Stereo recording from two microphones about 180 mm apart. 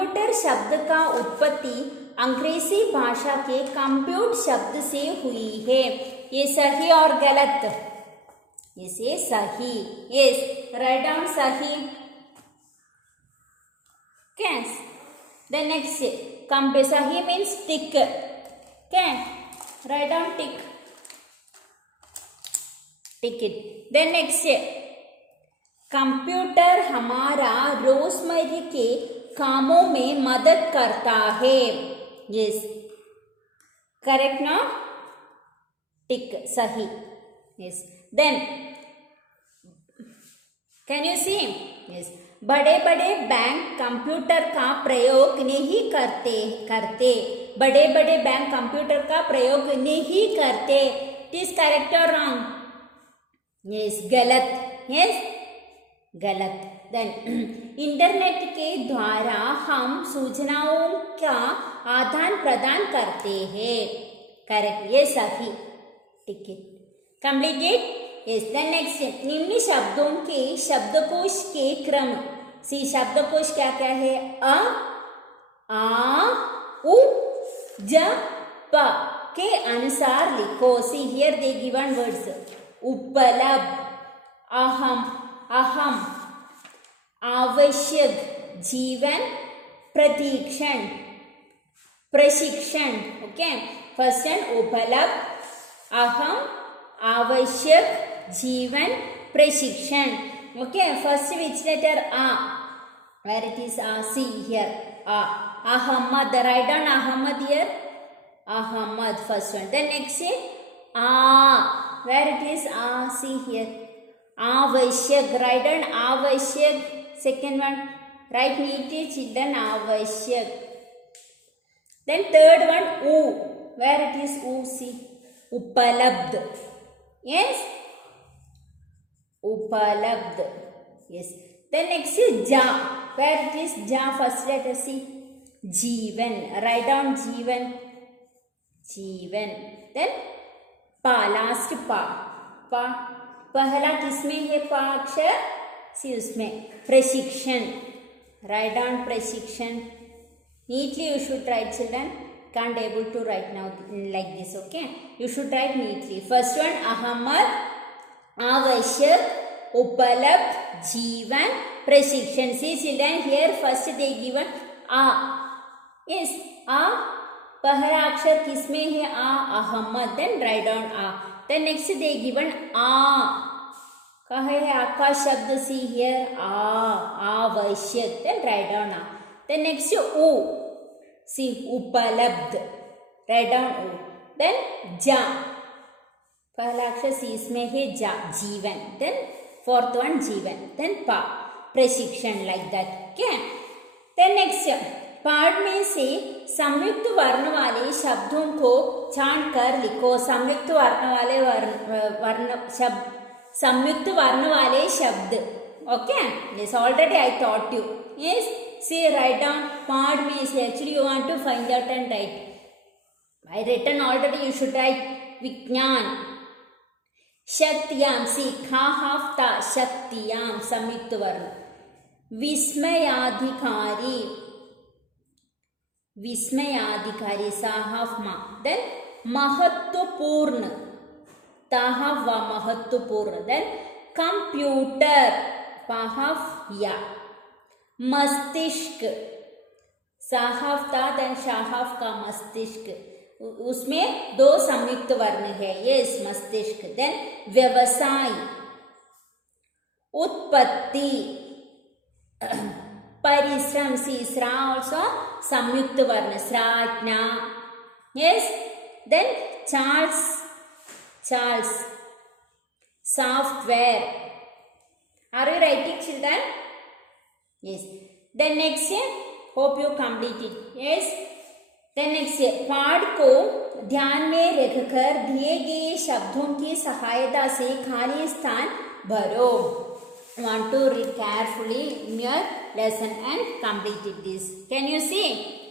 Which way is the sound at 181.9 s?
35° right (ahead or behind).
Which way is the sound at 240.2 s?
35° right (ahead or behind).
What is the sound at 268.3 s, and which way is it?
A woman's voice, 35° right (ahead or behind).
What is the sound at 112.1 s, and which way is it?
A woman's voice, 35° right (ahead or behind).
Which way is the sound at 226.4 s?
35° right (ahead or behind).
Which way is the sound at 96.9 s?
40° right (ahead or behind).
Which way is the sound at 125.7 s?
40° right (ahead or behind).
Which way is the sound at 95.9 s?
35° right (ahead or behind).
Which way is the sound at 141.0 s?
40° right (ahead or behind).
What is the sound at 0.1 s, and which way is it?
A woman's voice, 30° right (ahead or behind).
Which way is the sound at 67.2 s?
40° right (ahead or behind).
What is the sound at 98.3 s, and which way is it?
A woman's voice, 40° right (ahead or behind).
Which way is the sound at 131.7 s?
35° right (ahead or behind).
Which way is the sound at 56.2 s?
40° right (ahead or behind).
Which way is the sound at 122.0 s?
40° right (ahead or behind).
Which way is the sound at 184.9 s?
35° right (ahead or behind).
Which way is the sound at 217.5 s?
35° right (ahead or behind).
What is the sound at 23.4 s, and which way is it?
A woman's voice, 40° right (ahead or behind).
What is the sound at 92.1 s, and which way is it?
A woman's voice, 35° right (ahead or behind).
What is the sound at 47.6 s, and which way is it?
A woman's voice, 40° right (ahead or behind).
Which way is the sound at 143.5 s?
35° right (ahead or behind).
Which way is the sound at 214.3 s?
35° right (ahead or behind).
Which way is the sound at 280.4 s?
30° right (ahead or behind).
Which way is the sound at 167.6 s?
35° right (ahead or behind).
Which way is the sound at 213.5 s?
35° right (ahead or behind).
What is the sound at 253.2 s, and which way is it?
A woman's voice, 35° right (ahead or behind).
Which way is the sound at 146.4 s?
35° right (ahead or behind).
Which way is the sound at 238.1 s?
35° right (ahead or behind).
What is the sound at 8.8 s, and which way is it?
A woman's voice, 35° right (ahead or behind).